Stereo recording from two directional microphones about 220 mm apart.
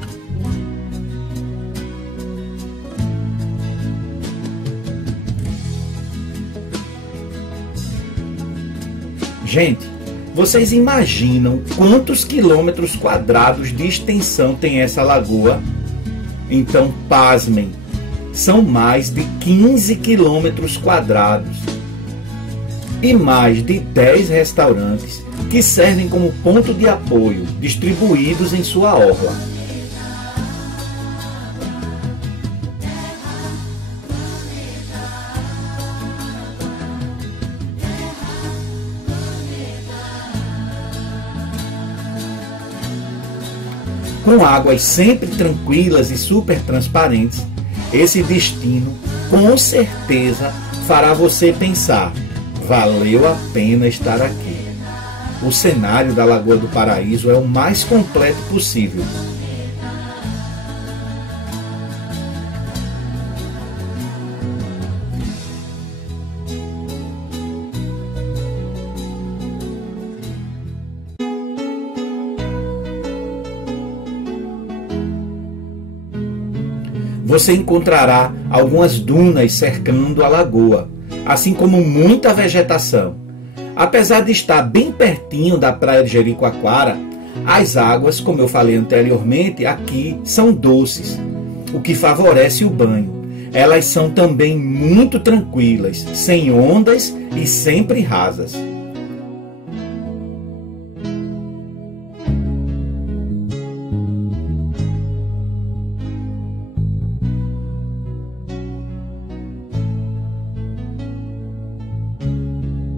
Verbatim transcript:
Gente, vocês imaginam quantos quilômetros quadrados de extensão tem essa lagoa? Então, pasmem, são mais de quinze quilômetros quadrados e mais de dez restaurantes que servem como ponto de apoio, distribuídos em sua orla. Com águas sempre tranquilas e super transparentes, esse destino com certeza fará você pensar: valeu a pena estar aqui. O cenário da Lagoa do Paraíso é o mais completo possível. Você encontrará algumas dunas cercando a lagoa, assim como muita vegetação. Apesar de estar bem pertinho da praia de Jericoacoara, as águas, como eu falei anteriormente, aqui são doces, o que favorece o banho. Elas são também muito tranquilas, sem ondas e sempre rasas.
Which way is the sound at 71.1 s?
Centre (ahead or behind).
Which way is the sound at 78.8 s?
45° left (ahead or behind).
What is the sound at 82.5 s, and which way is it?
Speech, 45° left (ahead or behind).